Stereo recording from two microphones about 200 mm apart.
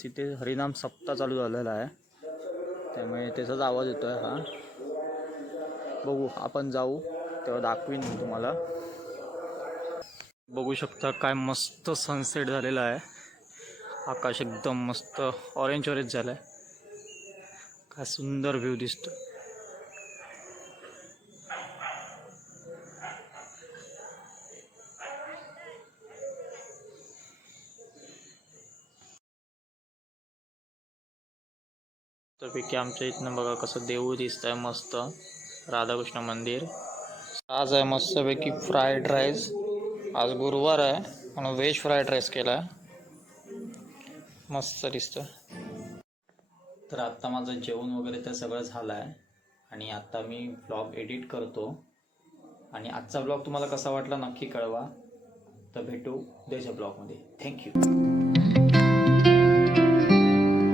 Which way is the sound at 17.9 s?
Centre (ahead or behind).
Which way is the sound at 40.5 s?
5° left (ahead or behind).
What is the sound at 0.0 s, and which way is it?
Speech, 10° left (ahead or behind).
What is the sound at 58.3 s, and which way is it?
Music, centre (ahead or behind).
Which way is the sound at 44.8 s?
5° left (ahead or behind).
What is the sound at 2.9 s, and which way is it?
A man's voice, 15° left (ahead or behind).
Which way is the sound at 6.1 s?
15° left (ahead or behind).